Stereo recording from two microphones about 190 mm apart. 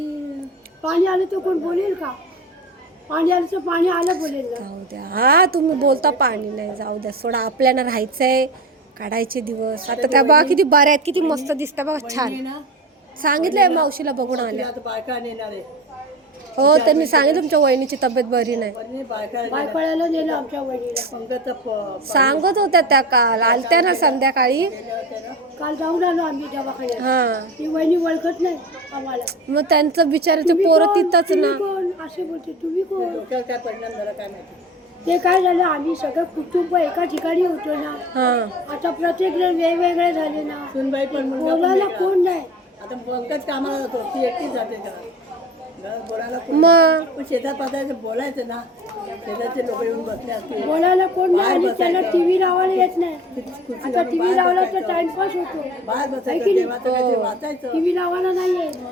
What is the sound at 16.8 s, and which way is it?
A woman's voice, 55° right (ahead or behind).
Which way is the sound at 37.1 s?
5° right (ahead or behind).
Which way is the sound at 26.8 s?
50° right (ahead or behind).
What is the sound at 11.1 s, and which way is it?
A woman's voice, 25° right (ahead or behind).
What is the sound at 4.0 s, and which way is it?
A woman's voice, 50° right (ahead or behind).